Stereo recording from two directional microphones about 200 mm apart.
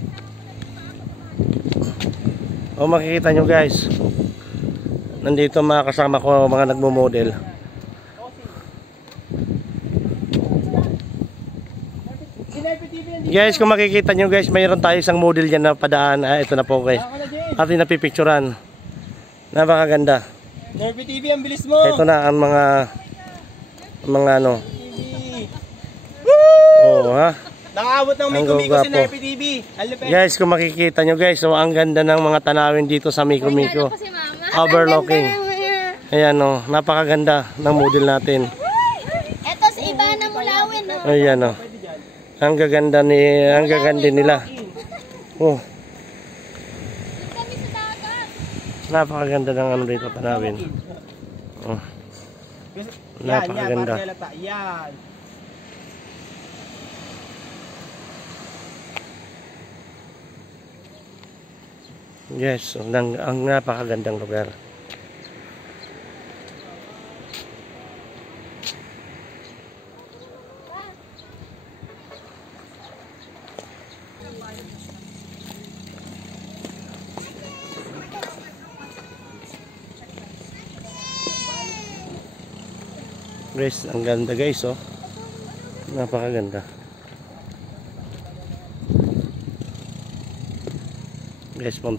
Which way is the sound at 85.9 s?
10° right (ahead or behind).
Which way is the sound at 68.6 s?
10° left (ahead or behind).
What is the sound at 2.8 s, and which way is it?
Speech, 10° right (ahead or behind).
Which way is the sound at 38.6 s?
20° left (ahead or behind).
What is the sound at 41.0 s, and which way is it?
Speech, 5° right (ahead or behind).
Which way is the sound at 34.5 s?
5° right (ahead or behind).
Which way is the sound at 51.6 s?
10° right (ahead or behind).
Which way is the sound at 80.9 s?
45° right (ahead or behind).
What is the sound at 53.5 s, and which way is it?
Speech, 10° right (ahead or behind).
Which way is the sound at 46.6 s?
50° right (ahead or behind).